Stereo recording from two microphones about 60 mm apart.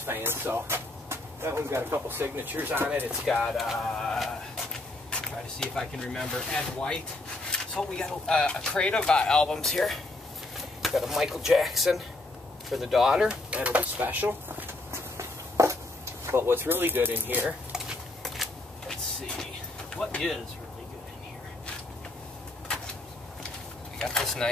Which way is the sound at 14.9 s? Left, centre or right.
Right.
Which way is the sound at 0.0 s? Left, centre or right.
Right.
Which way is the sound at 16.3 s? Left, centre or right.
Right.